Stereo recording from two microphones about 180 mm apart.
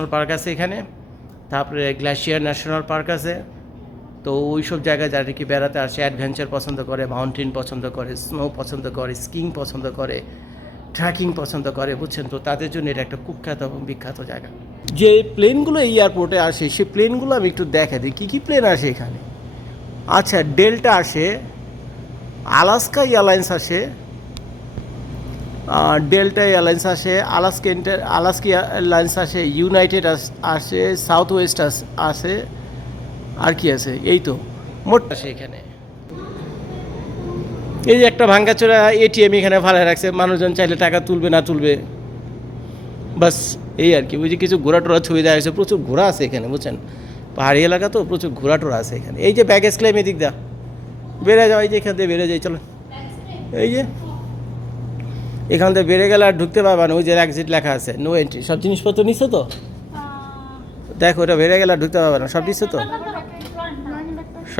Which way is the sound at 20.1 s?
15° left (ahead or behind).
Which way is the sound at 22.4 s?
15° left (ahead or behind).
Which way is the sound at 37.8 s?
10° left (ahead or behind).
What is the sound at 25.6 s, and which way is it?
A woman's voice, 20° left (ahead or behind).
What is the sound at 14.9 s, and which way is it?
Speech, 35° left (ahead or behind).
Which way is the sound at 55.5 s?
15° left (ahead or behind).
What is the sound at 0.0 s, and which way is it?
Speech, 10° left (ahead or behind).